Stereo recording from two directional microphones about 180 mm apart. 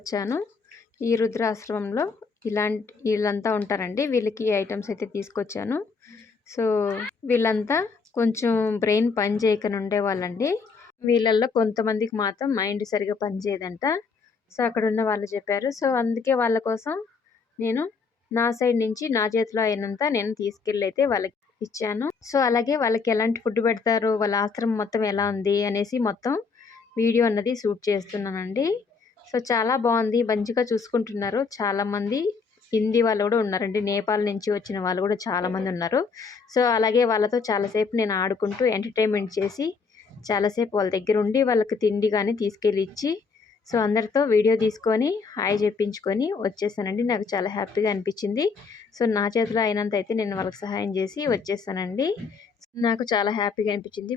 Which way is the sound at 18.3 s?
15° left (ahead or behind).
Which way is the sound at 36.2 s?
20° left (ahead or behind).